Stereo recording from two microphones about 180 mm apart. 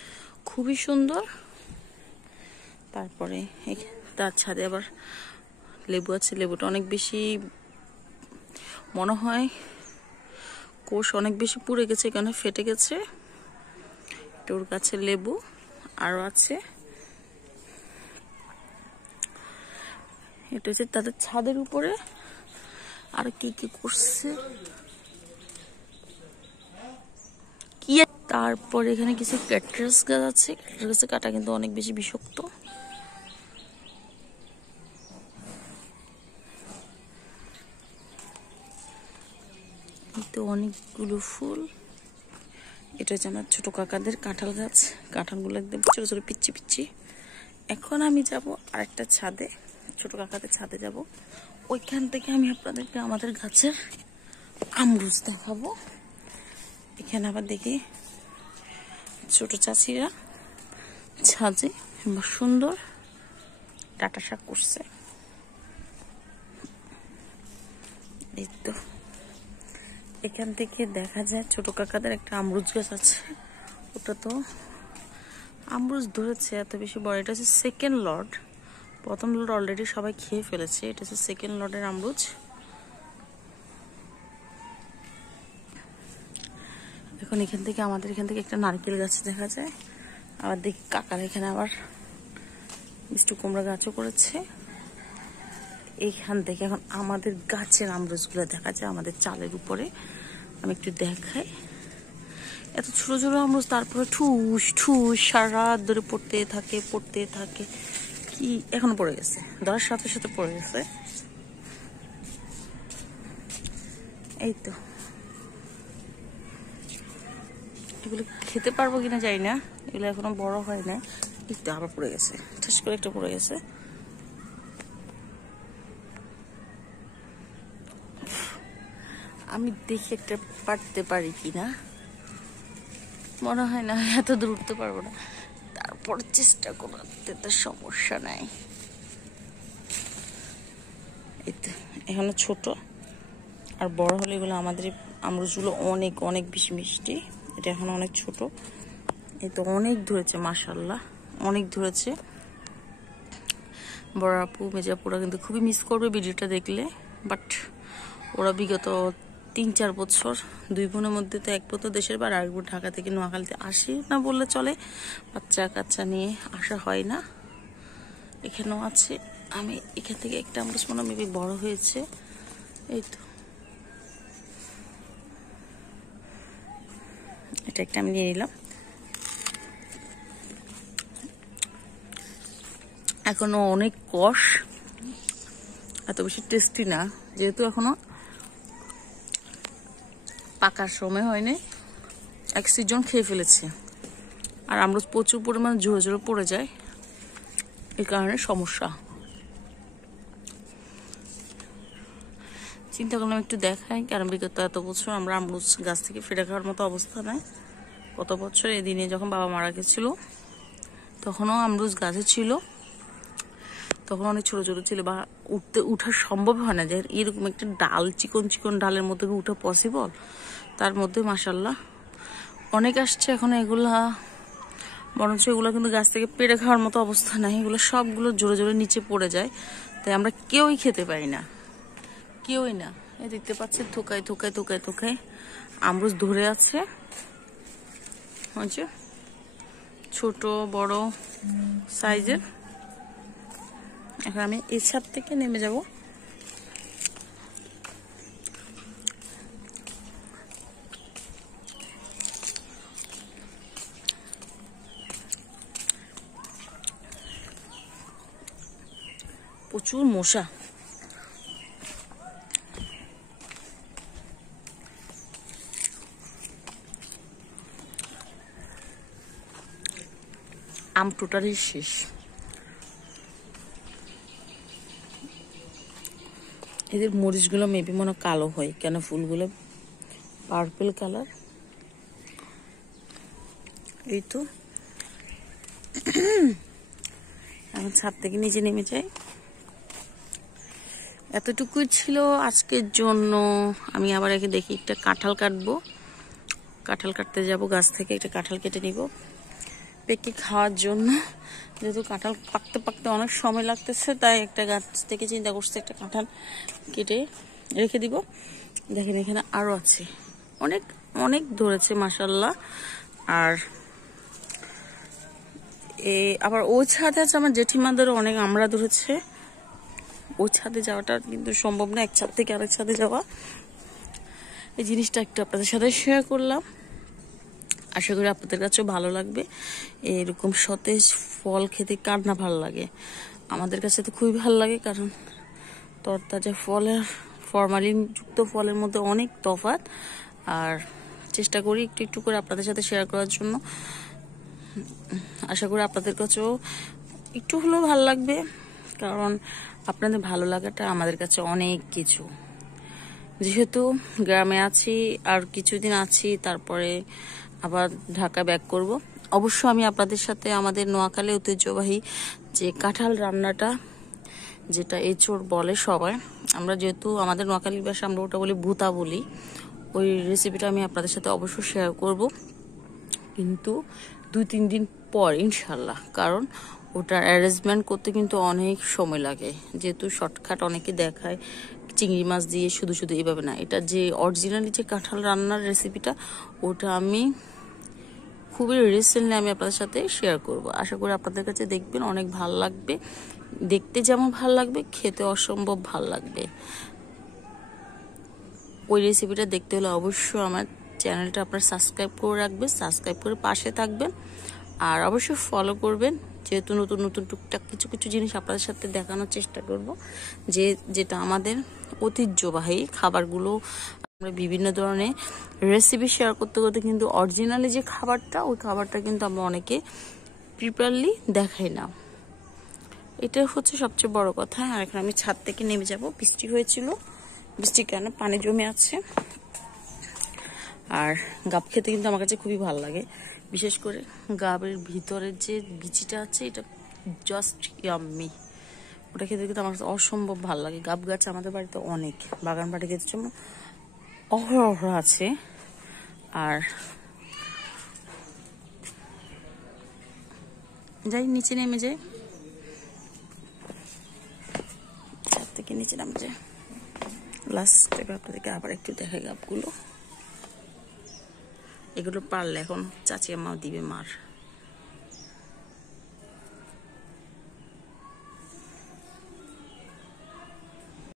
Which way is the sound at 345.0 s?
Centre (ahead or behind).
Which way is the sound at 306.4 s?
25° right (ahead or behind).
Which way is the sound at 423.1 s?
5° right (ahead or behind).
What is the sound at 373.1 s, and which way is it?
Speech, 10° left (ahead or behind).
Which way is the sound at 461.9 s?
Centre (ahead or behind).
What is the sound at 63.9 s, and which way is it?
Speech, 5° right (ahead or behind).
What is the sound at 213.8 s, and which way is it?
A man's voice, centre (ahead or behind).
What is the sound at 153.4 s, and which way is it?
Speech, centre (ahead or behind).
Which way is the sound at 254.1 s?
25° right (ahead or behind).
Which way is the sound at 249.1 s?
15° right (ahead or behind).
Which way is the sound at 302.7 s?
5° right (ahead or behind).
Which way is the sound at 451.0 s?
15° right (ahead or behind).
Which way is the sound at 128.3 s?
15° right (ahead or behind).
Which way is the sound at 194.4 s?
5° right (ahead or behind).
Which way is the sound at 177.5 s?
10° right (ahead or behind).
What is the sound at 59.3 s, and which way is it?
A woman's voice, 5° right (ahead or behind).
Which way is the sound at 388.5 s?
Centre (ahead or behind).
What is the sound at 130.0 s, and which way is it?
Speech, 10° left (ahead or behind).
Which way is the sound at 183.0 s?
5° right (ahead or behind).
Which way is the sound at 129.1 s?
10° right (ahead or behind).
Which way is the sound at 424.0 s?
10° right (ahead or behind).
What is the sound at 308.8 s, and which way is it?
Speech, 40° right (ahead or behind).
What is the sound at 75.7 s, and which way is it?
Speech, centre (ahead or behind).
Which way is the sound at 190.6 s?
20° right (ahead or behind).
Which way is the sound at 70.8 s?
10° right (ahead or behind).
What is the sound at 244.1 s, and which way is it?
Speech, 10° right (ahead or behind).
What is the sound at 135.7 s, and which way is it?
Music, centre (ahead or behind).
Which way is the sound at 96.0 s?
10° right (ahead or behind).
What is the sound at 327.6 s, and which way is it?
Speech, centre (ahead or behind).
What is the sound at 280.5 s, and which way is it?
Speech, 15° left (ahead or behind).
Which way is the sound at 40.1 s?
Centre (ahead or behind).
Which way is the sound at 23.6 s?
15° right (ahead or behind).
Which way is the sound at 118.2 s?
Centre (ahead or behind).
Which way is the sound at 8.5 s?
5° right (ahead or behind).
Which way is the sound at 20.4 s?
10° right (ahead or behind).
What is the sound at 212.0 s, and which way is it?
A woman's voice, centre (ahead or behind).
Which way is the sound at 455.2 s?
10° right (ahead or behind).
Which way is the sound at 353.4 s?
5° right (ahead or behind).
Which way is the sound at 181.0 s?
5° right (ahead or behind).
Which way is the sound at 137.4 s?
10° right (ahead or behind).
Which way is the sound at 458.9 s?
25° right (ahead or behind).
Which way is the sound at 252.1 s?
20° right (ahead or behind).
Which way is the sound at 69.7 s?
15° right (ahead or behind).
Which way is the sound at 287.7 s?
10° right (ahead or behind).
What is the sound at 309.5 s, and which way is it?
Speech, 15° right (ahead or behind).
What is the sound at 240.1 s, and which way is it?
Speech, 5° right (ahead or behind).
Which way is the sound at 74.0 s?
20° right (ahead or behind).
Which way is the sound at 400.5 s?
5° right (ahead or behind).